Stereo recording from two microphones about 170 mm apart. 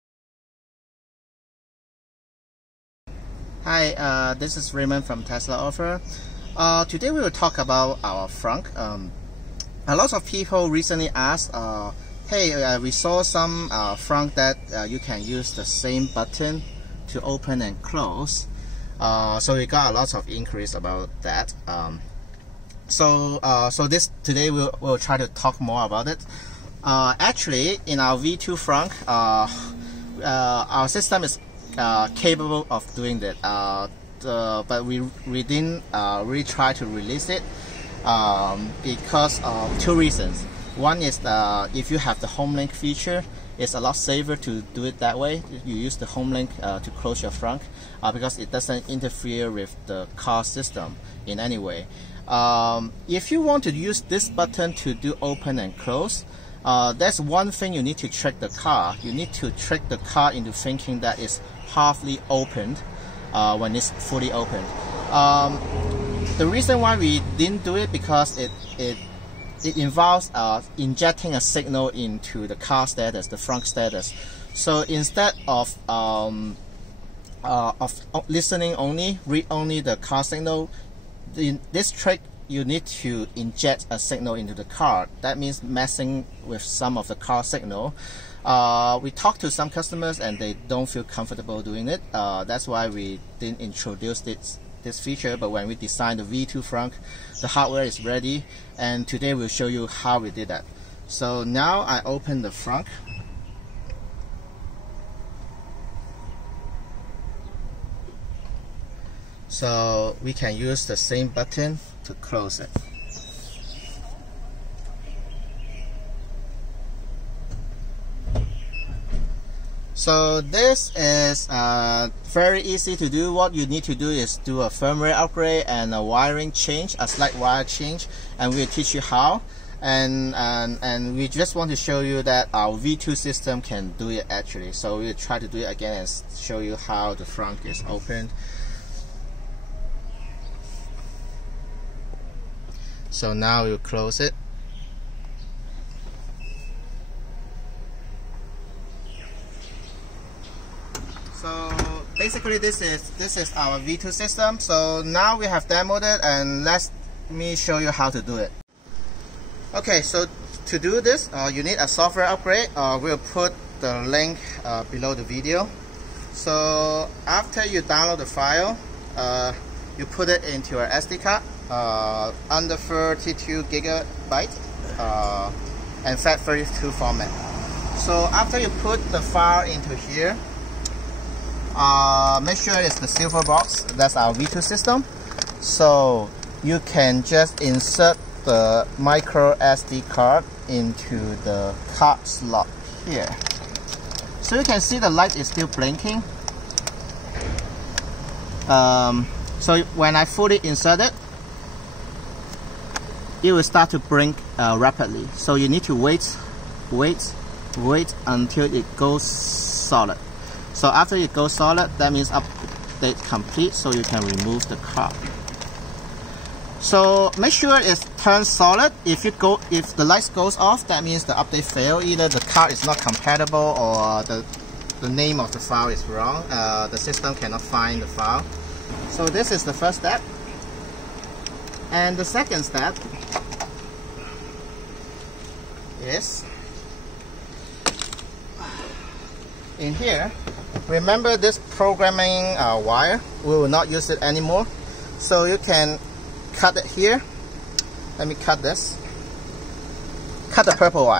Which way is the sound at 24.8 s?
15° left (ahead or behind).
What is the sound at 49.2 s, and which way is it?
Speech, 10° left (ahead or behind).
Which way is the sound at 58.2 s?
10° left (ahead or behind).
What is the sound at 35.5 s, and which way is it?
Speech, 5° left (ahead or behind).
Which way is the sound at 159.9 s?
Centre (ahead or behind).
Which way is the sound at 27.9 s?
Centre (ahead or behind).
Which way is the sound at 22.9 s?
50° left (ahead or behind).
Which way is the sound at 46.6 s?
10° left (ahead or behind).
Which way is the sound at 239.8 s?
25° right (ahead or behind).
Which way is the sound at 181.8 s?
Centre (ahead or behind).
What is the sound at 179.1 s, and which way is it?
Speech, centre (ahead or behind).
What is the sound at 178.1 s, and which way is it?
Speech, 10° right (ahead or behind).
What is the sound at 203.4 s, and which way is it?
Speech, 15° left (ahead or behind).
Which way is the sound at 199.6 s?
15° left (ahead or behind).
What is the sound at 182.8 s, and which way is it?
Speech, 15° left (ahead or behind).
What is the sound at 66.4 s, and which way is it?
Speech, 5° left (ahead or behind).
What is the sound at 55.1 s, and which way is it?
Speech, 5° left (ahead or behind).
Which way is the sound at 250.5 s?
10° right (ahead or behind).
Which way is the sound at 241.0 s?
5° right (ahead or behind).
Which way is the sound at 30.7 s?
5° left (ahead or behind).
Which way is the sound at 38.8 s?
5° left (ahead or behind).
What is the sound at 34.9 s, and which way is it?
Speech, 30° right (ahead or behind).